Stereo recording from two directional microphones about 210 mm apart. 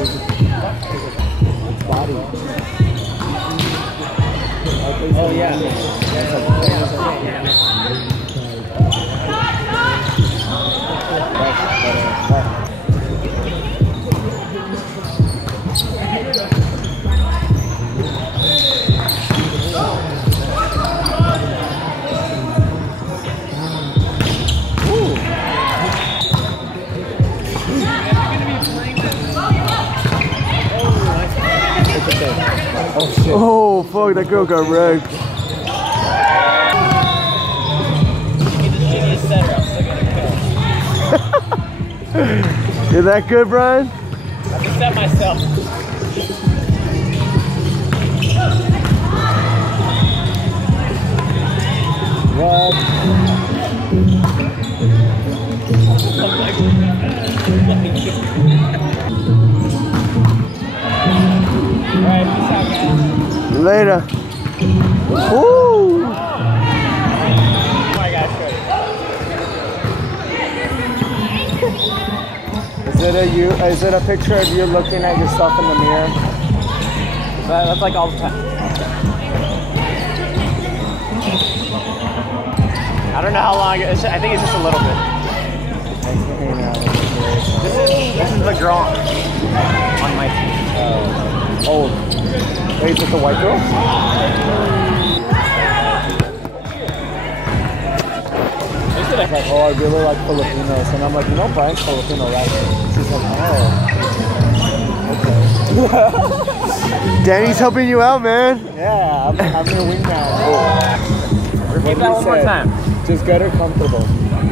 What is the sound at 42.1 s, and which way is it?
Speech, 5° right (ahead or behind).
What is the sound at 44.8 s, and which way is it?
Speech, 35° left (ahead or behind).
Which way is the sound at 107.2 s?
Centre (ahead or behind).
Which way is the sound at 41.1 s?
5° right (ahead or behind).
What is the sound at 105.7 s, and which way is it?
Speech, 30° right (ahead or behind).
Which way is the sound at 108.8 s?
35° right (ahead or behind).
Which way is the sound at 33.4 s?
Centre (ahead or behind).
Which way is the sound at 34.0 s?
15° right (ahead or behind).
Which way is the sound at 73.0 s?
35° right (ahead or behind).